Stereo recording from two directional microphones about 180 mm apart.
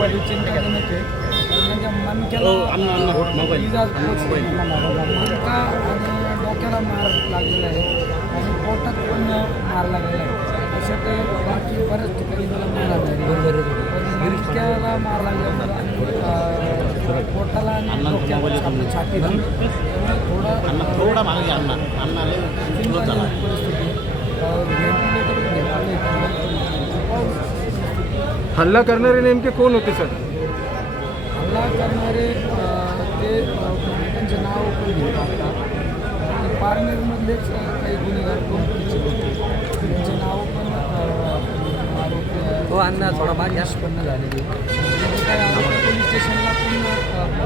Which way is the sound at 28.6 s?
5° left (ahead or behind).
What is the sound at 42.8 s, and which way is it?
Speech, 15° right (ahead or behind).